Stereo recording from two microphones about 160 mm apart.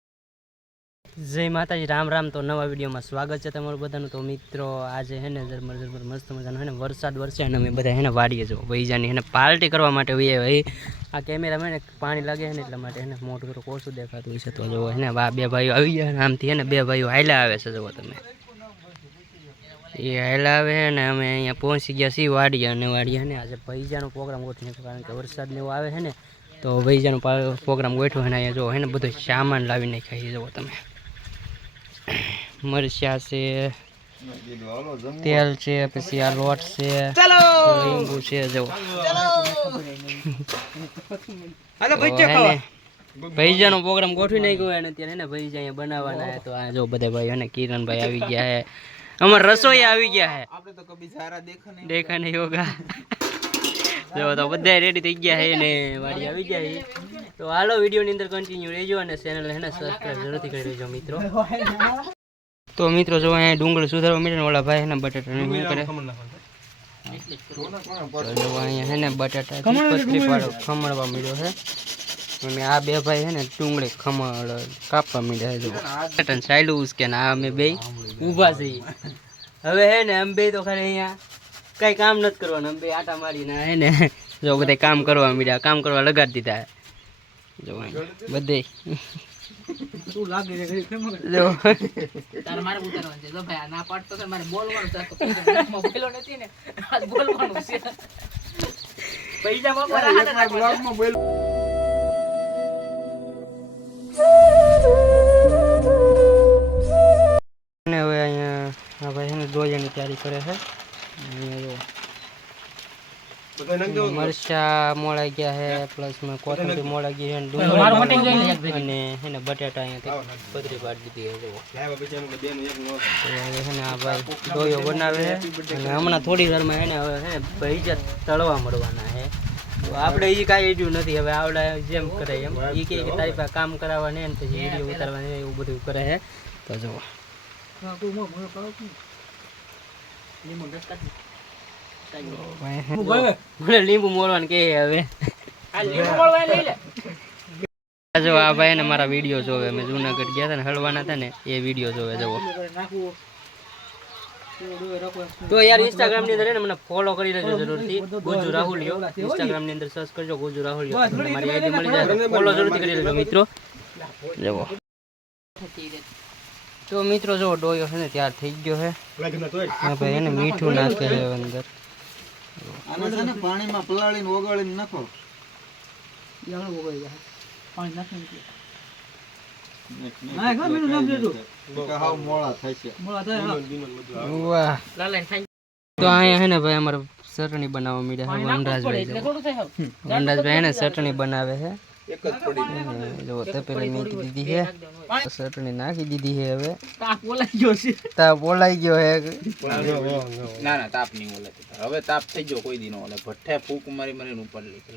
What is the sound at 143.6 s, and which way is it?
Speech, 5° left (ahead or behind).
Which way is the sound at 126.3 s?
60° left (ahead or behind).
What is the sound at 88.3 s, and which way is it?
Speech, 5° left (ahead or behind).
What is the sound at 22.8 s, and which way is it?
Speech, 75° left (ahead or behind).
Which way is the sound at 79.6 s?
5° left (ahead or behind).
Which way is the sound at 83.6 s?
90° left.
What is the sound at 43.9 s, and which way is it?
Speech, 50° left (ahead or behind).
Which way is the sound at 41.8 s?
80° left.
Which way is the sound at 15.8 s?
15° right (ahead or behind).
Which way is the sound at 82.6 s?
25° left (ahead or behind).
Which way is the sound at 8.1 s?
15° left (ahead or behind).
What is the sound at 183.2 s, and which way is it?
Speech, centre (ahead or behind).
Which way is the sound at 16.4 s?
10° left (ahead or behind).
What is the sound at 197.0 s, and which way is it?
Speech, 5° left (ahead or behind).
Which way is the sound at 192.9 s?
5° left (ahead or behind).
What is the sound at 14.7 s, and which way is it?
Speech, 35° left (ahead or behind).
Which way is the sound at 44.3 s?
65° left (ahead or behind).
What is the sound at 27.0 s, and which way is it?
Speech, 40° left (ahead or behind).